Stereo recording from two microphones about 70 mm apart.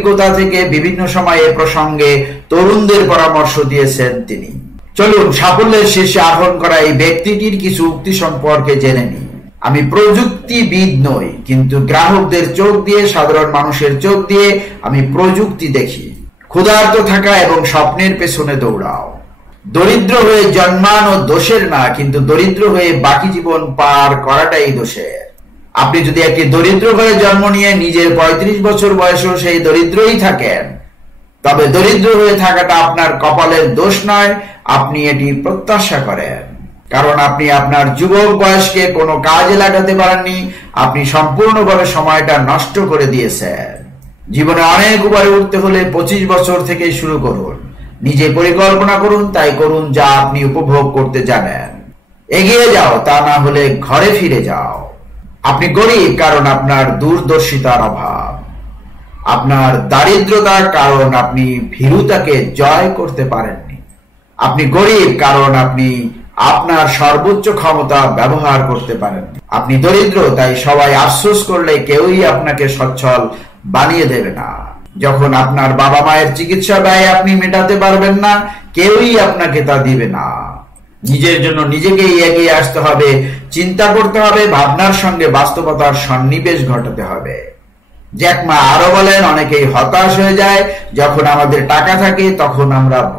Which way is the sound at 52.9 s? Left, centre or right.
Centre.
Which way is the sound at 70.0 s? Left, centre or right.
Centre.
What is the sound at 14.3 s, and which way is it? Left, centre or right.
A man's voice, centre.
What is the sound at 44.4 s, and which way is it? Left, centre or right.
A man's voice, centre.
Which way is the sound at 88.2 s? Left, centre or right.
Centre.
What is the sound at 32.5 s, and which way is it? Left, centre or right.
A man's voice, centre.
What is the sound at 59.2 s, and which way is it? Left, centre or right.
A man's voice, centre.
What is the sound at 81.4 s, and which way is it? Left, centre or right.
A man's voice, centre.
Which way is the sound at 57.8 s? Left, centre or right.
Centre.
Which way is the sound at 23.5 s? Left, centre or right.
Centre.